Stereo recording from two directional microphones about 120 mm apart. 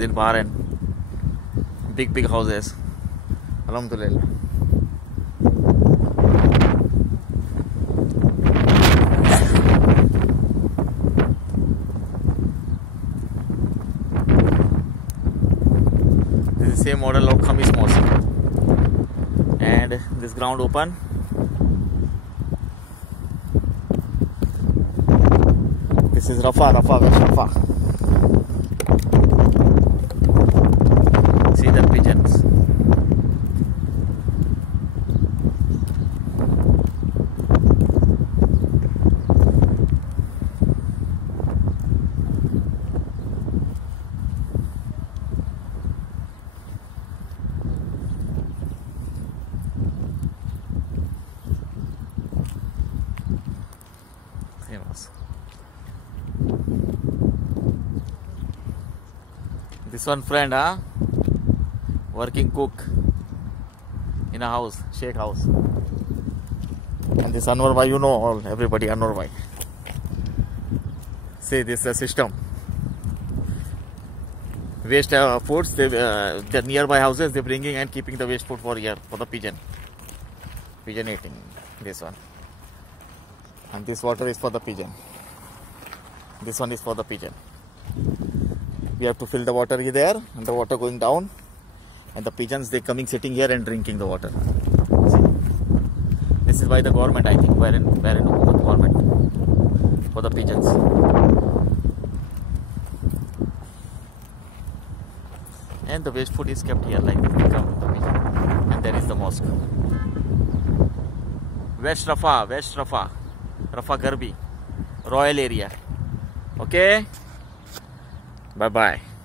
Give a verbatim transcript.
din kemarin. Big big houses. Alhamdulillah. This is the same model of Khamis Mosque. And this ground open. This is Rafah, Rafah, West Rafah. See the pigeons. This one friend, huh? Working cook in a house, Sheikh house. And this Anwar Bhai, you know all, everybody, Anwar Bhai. See, this is the system. Waste uh, foods, they, uh, the nearby houses, they're bringing and keeping the waste food for here, for the pigeon. Pigeon eating, this one. And this water is for the pigeon. This one is for the pigeon. We have to fill the water here there, and the water going down, and the pigeons they coming sitting here and drinking the water. See? This is by the government, I think, where in where in the government for the pigeons. And the waste food is kept here like this. They come with the pigeon, and there is the mosque. West Rafah, West Rafah, Rafah Garbi, Royal area. Okay. Bye bye.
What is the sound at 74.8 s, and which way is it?
Speech, 15° left (ahead or behind).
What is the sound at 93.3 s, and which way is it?
Speech, 45° left (ahead or behind).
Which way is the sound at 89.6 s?
30° left (ahead or behind).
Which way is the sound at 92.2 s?
30° left (ahead or behind).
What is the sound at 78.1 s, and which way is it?
Speech, 20° left (ahead or behind).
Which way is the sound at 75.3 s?
30° left (ahead or behind).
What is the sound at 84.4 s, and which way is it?
Speech, 25° left (ahead or behind).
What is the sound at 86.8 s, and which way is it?
Speech, 25° left (ahead or behind).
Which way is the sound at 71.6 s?
10° left (ahead or behind).